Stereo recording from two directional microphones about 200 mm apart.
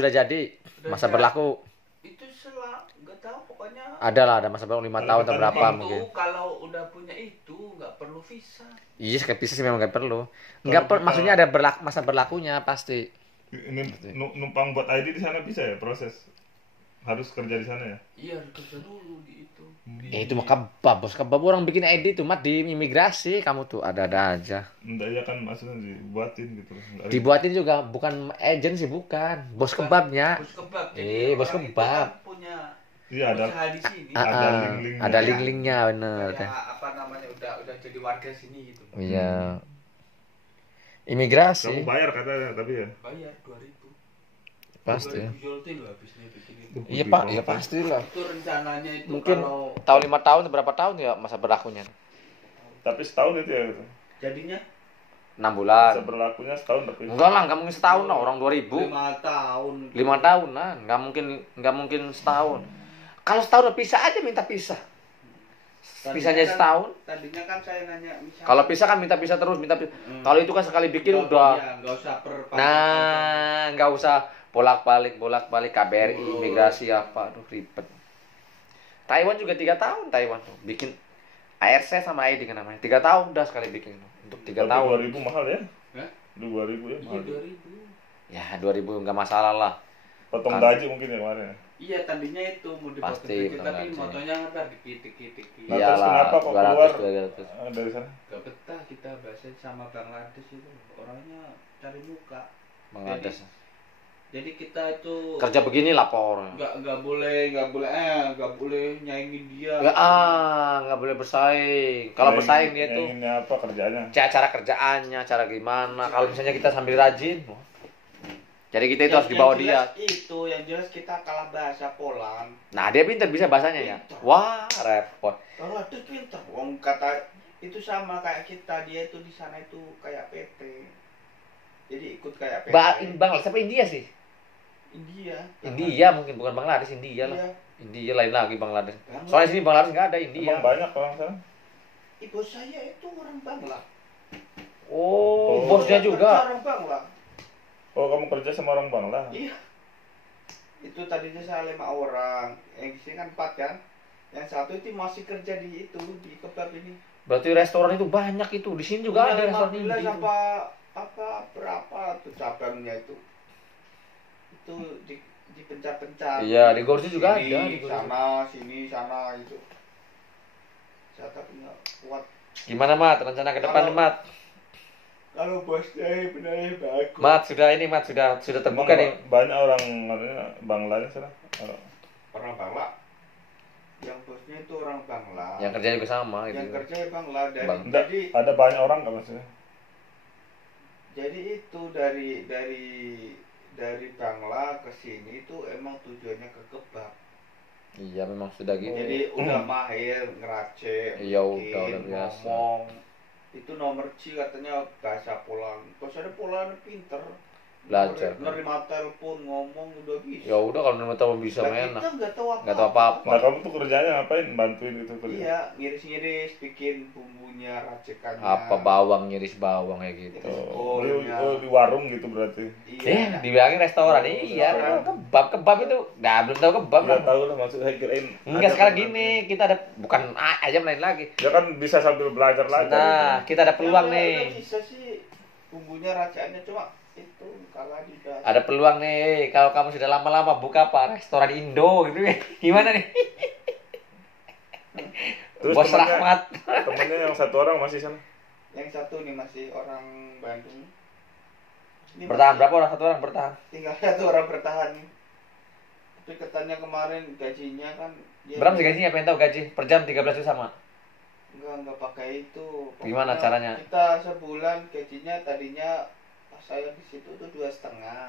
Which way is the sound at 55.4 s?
10° left (ahead or behind).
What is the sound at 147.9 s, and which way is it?
Speech, 25° right (ahead or behind).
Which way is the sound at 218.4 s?
10° left (ahead or behind).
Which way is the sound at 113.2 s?
20° right (ahead or behind).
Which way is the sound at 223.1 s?
10° left (ahead or behind).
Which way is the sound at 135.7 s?
10° left (ahead or behind).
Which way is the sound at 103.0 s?
10° left (ahead or behind).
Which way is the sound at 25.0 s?
40° left (ahead or behind).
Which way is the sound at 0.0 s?
15° left (ahead or behind).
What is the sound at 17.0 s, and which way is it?
Speech, 45° left (ahead or behind).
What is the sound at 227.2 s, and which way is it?
Speech, 25° right (ahead or behind).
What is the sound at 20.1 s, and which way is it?
Speech, 25° left (ahead or behind).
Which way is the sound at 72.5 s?
5° left (ahead or behind).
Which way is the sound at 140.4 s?
25° right (ahead or behind).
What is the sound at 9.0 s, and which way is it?
Speech, 15° left (ahead or behind).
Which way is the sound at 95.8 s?
15° left (ahead or behind).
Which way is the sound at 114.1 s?
10° left (ahead or behind).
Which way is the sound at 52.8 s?
25° right (ahead or behind).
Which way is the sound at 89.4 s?
10° left (ahead or behind).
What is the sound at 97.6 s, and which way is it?
A man's voice, 25° right (ahead or behind).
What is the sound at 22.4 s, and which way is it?
Speech, 20° left (ahead or behind).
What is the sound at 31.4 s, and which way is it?
Speech, 25° left (ahead or behind).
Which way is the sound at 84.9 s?
25° right (ahead or behind).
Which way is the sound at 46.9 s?
30° left (ahead or behind).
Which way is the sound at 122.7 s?
10° left (ahead or behind).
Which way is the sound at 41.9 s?
55° left (ahead or behind).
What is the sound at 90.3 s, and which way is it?
A man's voice, 25° right (ahead or behind).